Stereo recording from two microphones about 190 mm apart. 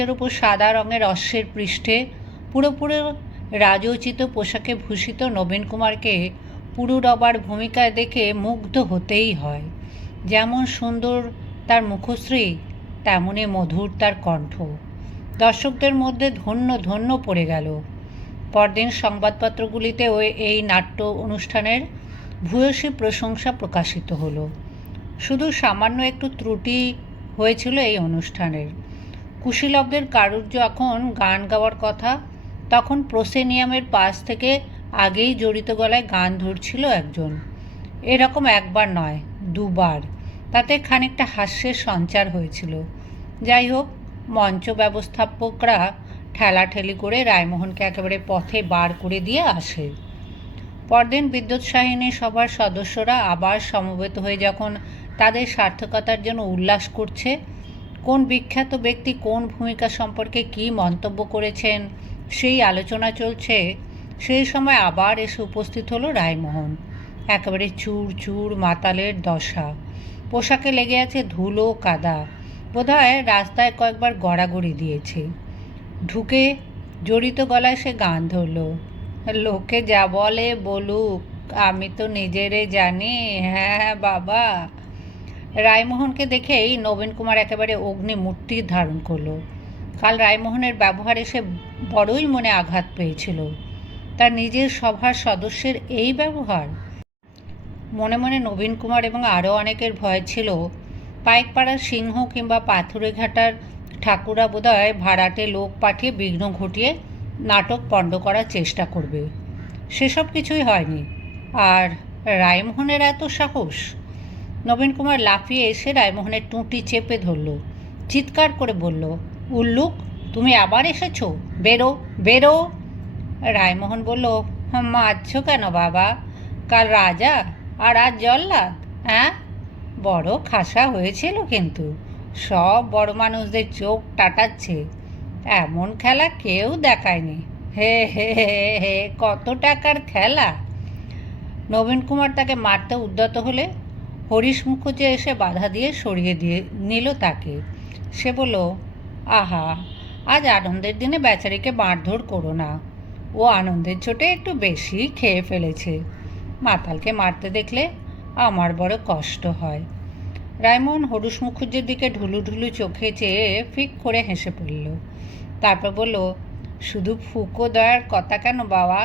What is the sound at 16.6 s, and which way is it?
Speech, 25° left (ahead or behind).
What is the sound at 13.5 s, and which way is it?
Speech, 25° left (ahead or behind).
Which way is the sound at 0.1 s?
30° left (ahead or behind).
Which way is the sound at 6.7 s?
30° left (ahead or behind).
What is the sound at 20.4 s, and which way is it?
A woman's voice, 5° left (ahead or behind).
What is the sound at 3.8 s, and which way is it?
Speech, 30° left (ahead or behind).